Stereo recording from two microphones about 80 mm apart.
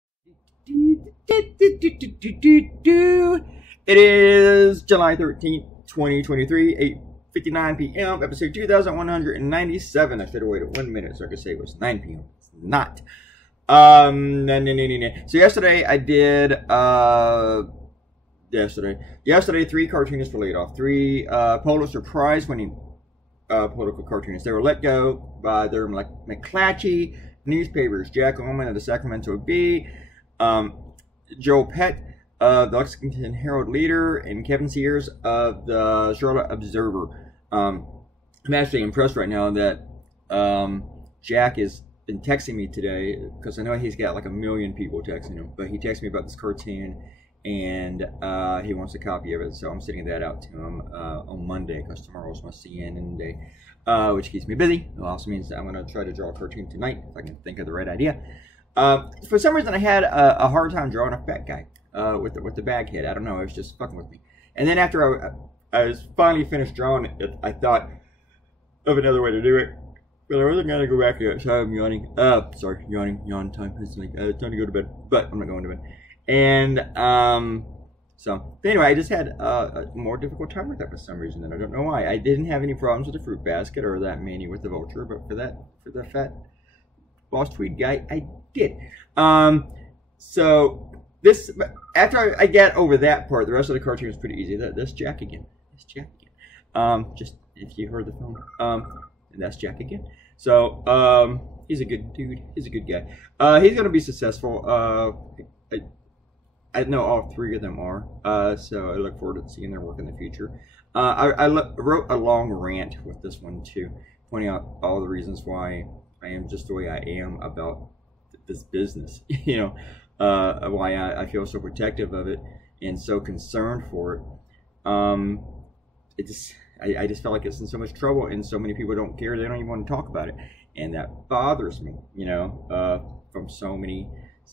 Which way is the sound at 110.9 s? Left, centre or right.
Centre.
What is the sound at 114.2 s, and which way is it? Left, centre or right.
Speech, centre.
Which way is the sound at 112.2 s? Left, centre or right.
Centre.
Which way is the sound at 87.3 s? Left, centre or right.
Centre.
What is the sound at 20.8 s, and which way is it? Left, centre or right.
Speech, centre.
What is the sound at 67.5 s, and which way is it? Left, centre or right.
A man's voice, centre.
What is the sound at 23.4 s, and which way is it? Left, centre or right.
Speech, centre.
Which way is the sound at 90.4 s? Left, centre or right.
Centre.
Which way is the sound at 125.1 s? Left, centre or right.
Centre.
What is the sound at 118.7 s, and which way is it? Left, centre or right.
Speech, centre.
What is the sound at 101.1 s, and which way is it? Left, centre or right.
Speech, centre.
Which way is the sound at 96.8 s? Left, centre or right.
Centre.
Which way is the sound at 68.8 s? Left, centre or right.
Centre.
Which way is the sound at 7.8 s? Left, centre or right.
Centre.